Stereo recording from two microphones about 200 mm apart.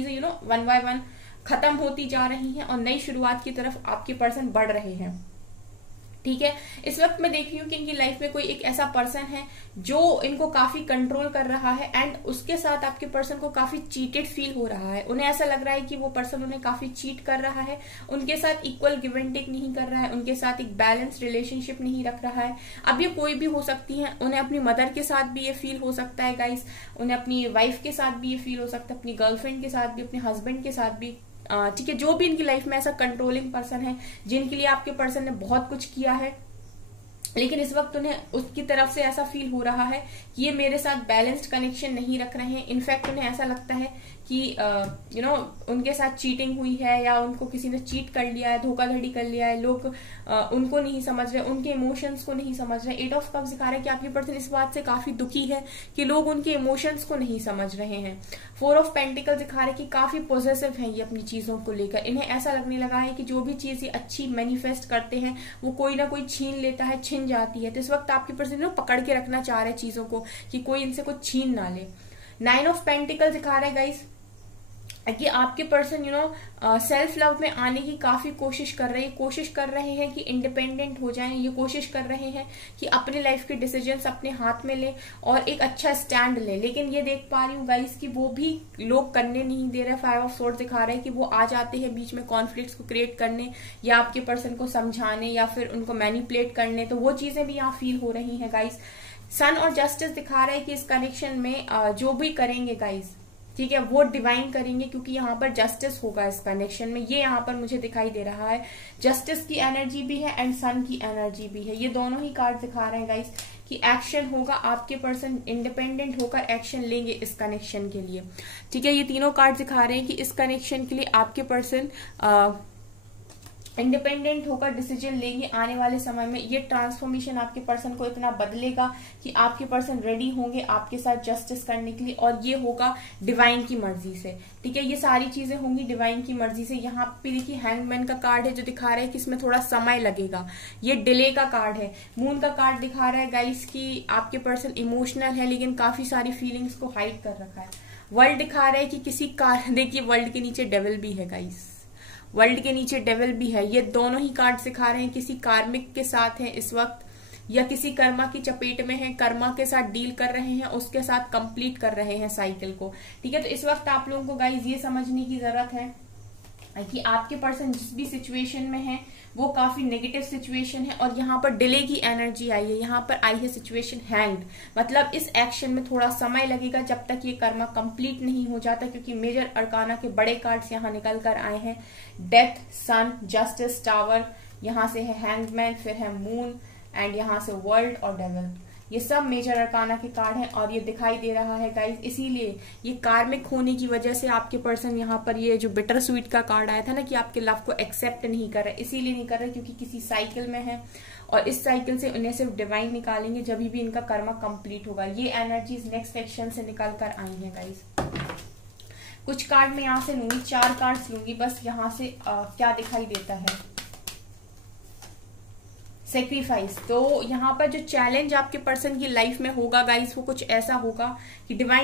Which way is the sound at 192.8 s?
55° left (ahead or behind).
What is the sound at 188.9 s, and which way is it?
A woman's voice, 50° left (ahead or behind).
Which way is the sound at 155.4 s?
60° left (ahead or behind).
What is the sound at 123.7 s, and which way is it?
A woman's voice, 50° left (ahead or behind).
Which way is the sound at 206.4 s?
35° left (ahead or behind).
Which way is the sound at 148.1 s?
55° left (ahead or behind).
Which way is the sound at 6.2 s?
55° left (ahead or behind).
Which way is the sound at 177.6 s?
50° left (ahead or behind).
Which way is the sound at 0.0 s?
55° left (ahead or behind).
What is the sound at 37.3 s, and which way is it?
A woman's voice, 55° left (ahead or behind).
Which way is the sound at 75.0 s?
55° left (ahead or behind).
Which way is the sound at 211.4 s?
45° left (ahead or behind).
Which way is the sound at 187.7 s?
50° left (ahead or behind).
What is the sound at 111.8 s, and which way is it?
A woman's voice, 45° left (ahead or behind).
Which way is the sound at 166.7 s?
50° left (ahead or behind).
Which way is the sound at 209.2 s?
50° left (ahead or behind).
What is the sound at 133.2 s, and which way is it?
A woman's voice, 55° left (ahead or behind).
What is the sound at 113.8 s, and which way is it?
A woman's voice, 50° left (ahead or behind).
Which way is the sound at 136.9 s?
55° left (ahead or behind).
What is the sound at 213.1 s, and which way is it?
Speech, 20° left (ahead or behind).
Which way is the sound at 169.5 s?
50° left (ahead or behind).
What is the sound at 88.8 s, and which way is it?
A woman's voice, 55° left (ahead or behind).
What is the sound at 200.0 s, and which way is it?
A woman's voice, 45° left (ahead or behind).